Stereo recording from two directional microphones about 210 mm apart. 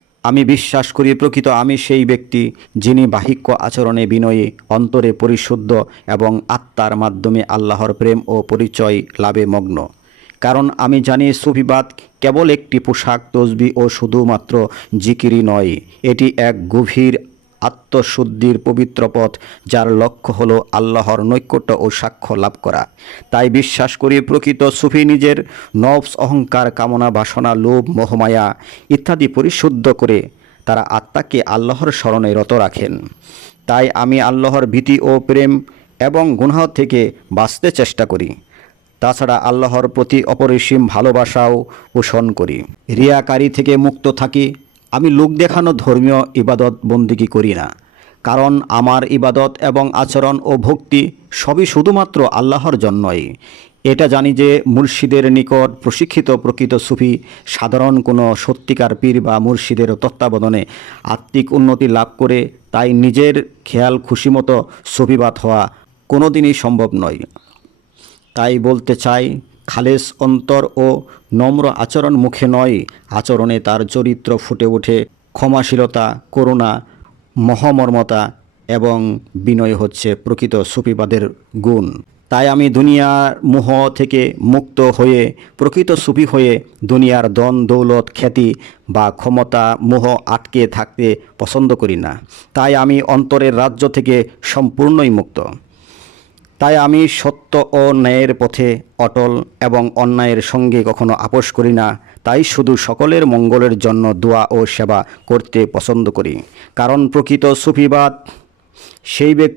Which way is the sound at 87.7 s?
35° right (ahead or behind).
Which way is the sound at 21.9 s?
40° right (ahead or behind).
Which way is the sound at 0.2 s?
35° right (ahead or behind).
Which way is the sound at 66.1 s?
35° right (ahead or behind).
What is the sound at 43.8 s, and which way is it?
Speech, 30° right (ahead or behind).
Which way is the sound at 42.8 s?
30° right (ahead or behind).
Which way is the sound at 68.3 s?
30° right (ahead or behind).